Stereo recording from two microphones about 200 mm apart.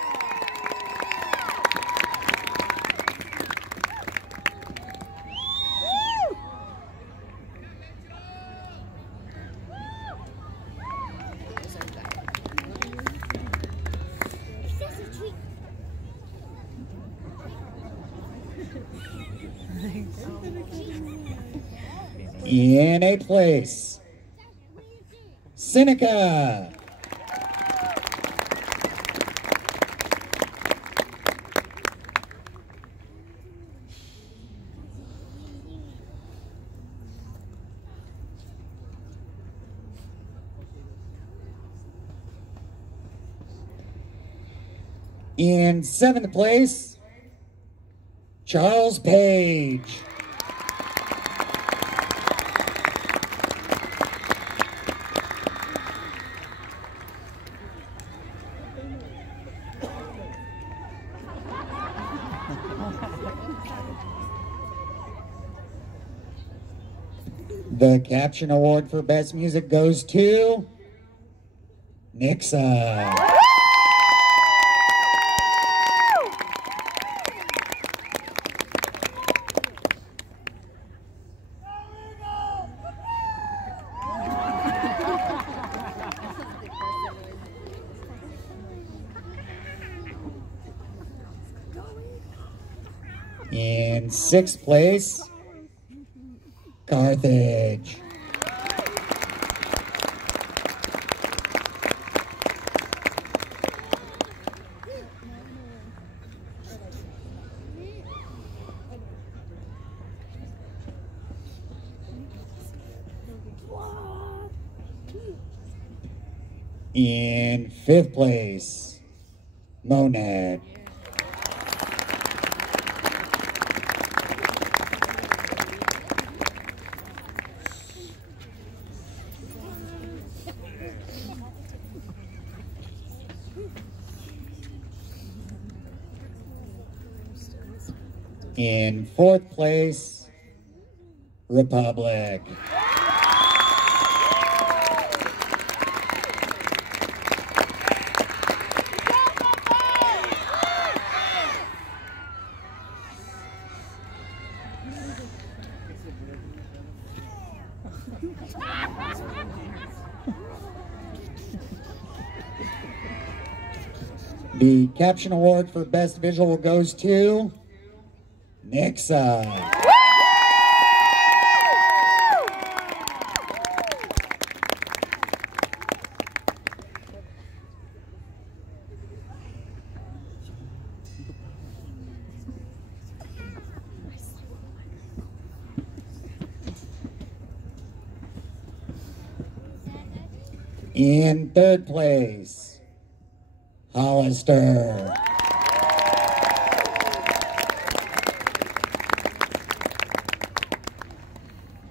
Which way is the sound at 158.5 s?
5° right (ahead or behind).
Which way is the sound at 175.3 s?
40° left (ahead or behind).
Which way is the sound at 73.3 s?
5° right (ahead or behind).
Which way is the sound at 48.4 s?
30° right (ahead or behind).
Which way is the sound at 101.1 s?
5° left (ahead or behind).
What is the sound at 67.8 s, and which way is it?
Speech, 30° right (ahead or behind).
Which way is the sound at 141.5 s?
30° right (ahead or behind).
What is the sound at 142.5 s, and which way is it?
Cheering, 50° left (ahead or behind).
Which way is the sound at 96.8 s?
30° right (ahead or behind).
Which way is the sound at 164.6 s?
30° right (ahead or behind).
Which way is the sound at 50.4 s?
20° left (ahead or behind).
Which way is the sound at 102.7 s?
35° left (ahead or behind).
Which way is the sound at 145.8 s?
45° left (ahead or behind).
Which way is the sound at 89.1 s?
45° left (ahead or behind).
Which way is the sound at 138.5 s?
30° right (ahead or behind).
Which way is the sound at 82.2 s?
30° right (ahead or behind).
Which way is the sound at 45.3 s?
30° right (ahead or behind).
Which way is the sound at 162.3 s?
50° left (ahead or behind).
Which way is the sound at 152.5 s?
50° left (ahead or behind).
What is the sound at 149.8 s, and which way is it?
Crowd, 55° left (ahead or behind).